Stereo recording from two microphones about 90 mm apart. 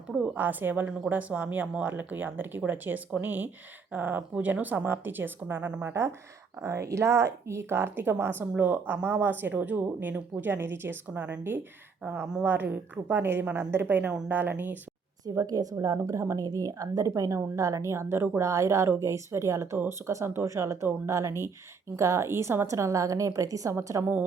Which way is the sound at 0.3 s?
20° right (ahead or behind).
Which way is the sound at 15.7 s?
40° right (ahead or behind).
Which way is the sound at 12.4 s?
20° right (ahead or behind).